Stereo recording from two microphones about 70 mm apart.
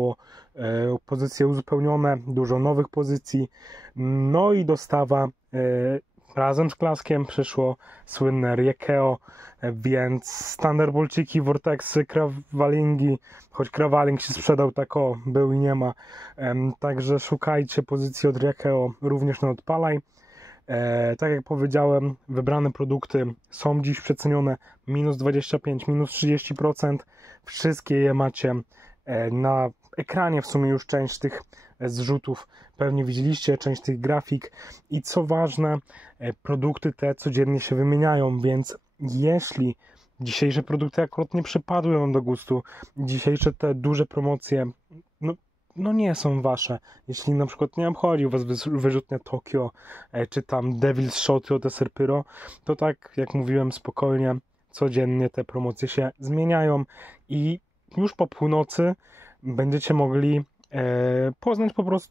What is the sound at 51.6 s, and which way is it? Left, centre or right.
Speech, right.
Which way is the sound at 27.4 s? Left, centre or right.
Right.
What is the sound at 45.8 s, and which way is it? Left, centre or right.
Speech, centre.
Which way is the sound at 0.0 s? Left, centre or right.
Right.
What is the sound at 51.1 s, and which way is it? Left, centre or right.
Speech, centre.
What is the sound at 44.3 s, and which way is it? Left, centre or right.
Speech, right.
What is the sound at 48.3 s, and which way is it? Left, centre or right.
Speech, centre.